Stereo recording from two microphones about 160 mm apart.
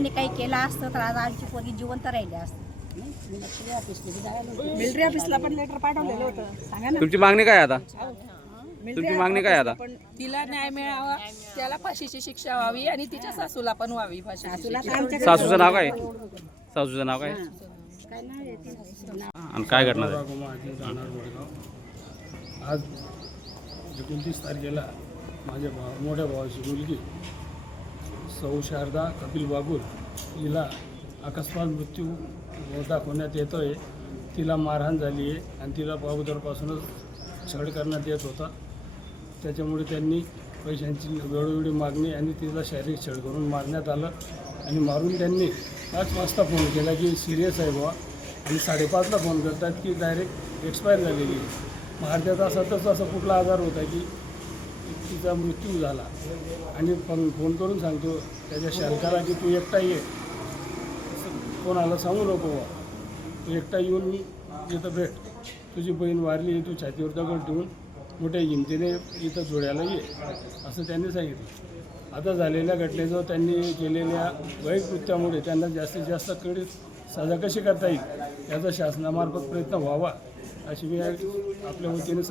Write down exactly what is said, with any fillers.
काही केला असतं तर आज आमची पोरगी जिवंत राहिली असते. मिलिटरी ऑफिसला पण लेटर पाठवलेलं होतं. सांगा ना तुमची मागणी काय आता? तुमची मागणी काय आता? तिला न्याय मिळावा, त्याला फाशीची शिक्षा व्हावी आणि तिच्या सासूला पण व्हावी फाशीची. सासूचं नाव काय? सासूचं नाव काय? आणि काय घटना झाली? आज एकोणतीस तारखेला माझ्या भाव मोठ्या भावाची मुलगी सौ शारदा कपिल बागुल हिला अकस्मात मृत्यू दाखवण्यात येतो आहे. तिला मारहाण झाली आहे आणि तिला अगोदरपासूनच छळ करण्यात येत होता. त्याच्यामुळे त्यांनी पैशांची वेळोवेळी मागणी आणि तिला शारीरिक छळ करून मारण्यात आलं आणि मारून त्यांनी पाच वाजता फोन केला की सिरियस आहे बुवा आणि साडेपाचला फोन करतात की डायरेक्ट एक्सपायर झालेली आहे. मग अर्ध्या तासातच असा कुठला आजार होता की तिचा मृत्यू झाला आणि पण फोन करून सांगतो त्याच्या शालकाला की तू एकटा ये, कोणाला सांगू नको बुवा, तू एकटा येऊन मी इथं भेट, तुझी बहीण वारली, तू छातीवर दगड ठेवून मोठ्या हिमतीने इथं जोड्याला ये असं त्यांनी सांगितलं. आता झालेल्या घटनेचं त्यांनी केलेल्या वाईट कृत्यामुळे त्यांना जास्तीत जास्त कडक सजा कशी करता येईल याचा शासनामार्फत प्रयत्न व्हावा अशी मी आपल्या वतीने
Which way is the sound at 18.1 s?
65° right (ahead or behind).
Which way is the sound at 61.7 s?
5° left (ahead or behind).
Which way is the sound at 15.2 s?
5° left (ahead or behind).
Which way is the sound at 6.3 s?
60° right (ahead or behind).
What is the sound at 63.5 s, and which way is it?
A man's voice, 5° left (ahead or behind).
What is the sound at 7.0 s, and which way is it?
A man's voice, 5° left (ahead or behind).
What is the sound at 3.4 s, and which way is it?
Speech, 55° right (ahead or behind).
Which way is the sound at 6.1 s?
35° right (ahead or behind).